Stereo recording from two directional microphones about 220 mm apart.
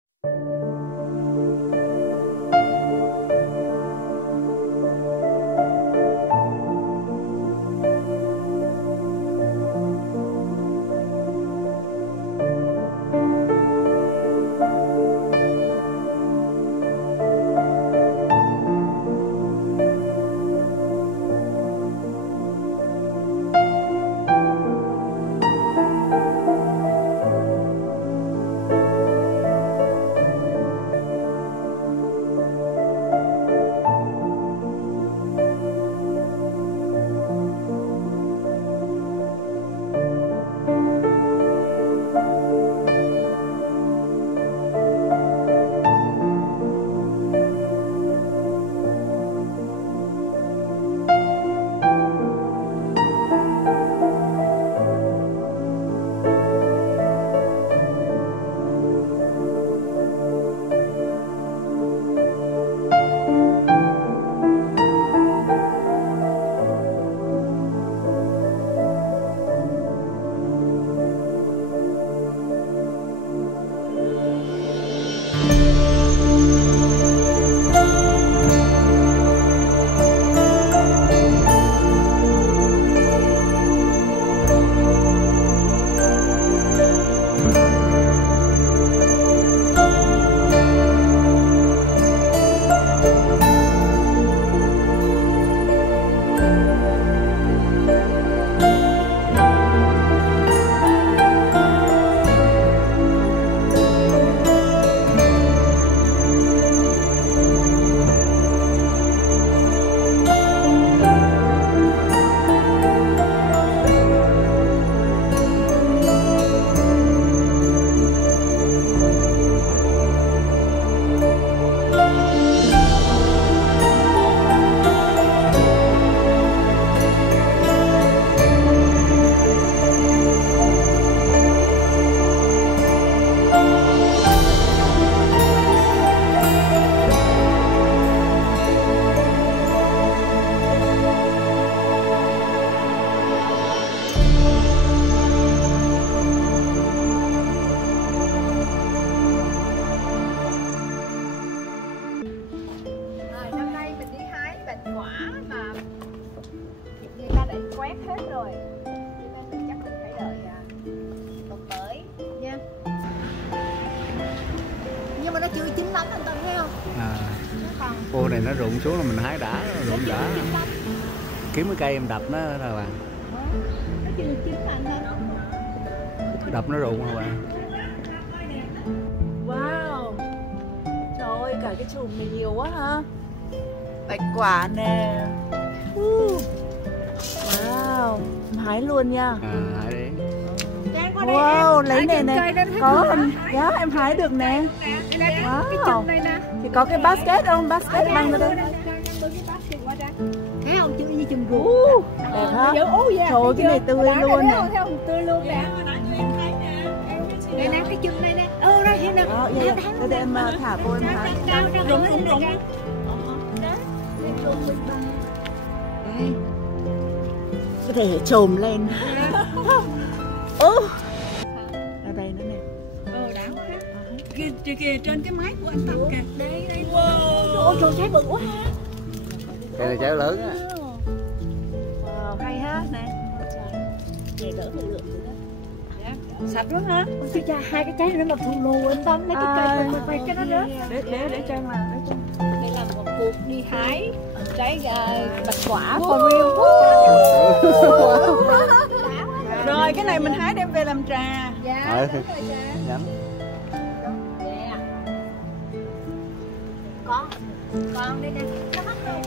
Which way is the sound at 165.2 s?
15° right (ahead or behind).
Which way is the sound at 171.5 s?
10° right (ahead or behind).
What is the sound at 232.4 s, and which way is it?
Music, 5° left (ahead or behind).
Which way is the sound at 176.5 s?
10° right (ahead or behind).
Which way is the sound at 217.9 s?
20° left (ahead or behind).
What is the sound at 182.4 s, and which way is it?
Speech, 15° left (ahead or behind).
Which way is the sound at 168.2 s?
Centre (ahead or behind).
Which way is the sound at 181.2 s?
10° left (ahead or behind).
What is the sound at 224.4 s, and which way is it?
Speech, 45° right (ahead or behind).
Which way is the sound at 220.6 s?
20° left (ahead or behind).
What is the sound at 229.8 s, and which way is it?
Speech, 15° right (ahead or behind).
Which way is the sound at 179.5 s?
Centre (ahead or behind).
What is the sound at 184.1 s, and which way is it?
Speech, centre (ahead or behind).